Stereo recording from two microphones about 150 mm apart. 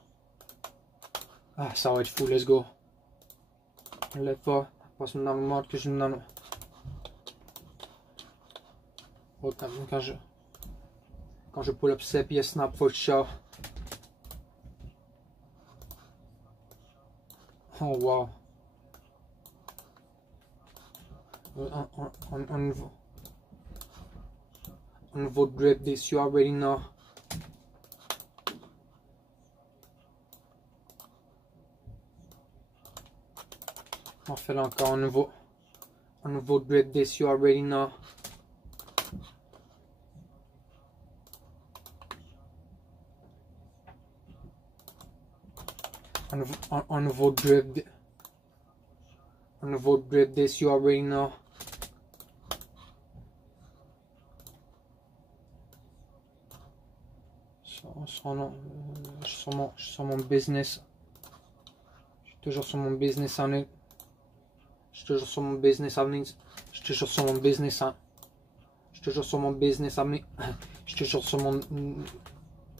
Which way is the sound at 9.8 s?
15° left (ahead or behind).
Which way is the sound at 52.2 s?
30° right (ahead or behind).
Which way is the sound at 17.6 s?
20° left (ahead or behind).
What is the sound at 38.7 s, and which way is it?
Typing, 30° right (ahead or behind).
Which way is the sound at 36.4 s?
15° left (ahead or behind).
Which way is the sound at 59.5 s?
15° left (ahead or behind).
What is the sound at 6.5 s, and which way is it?
Typing, 30° right (ahead or behind).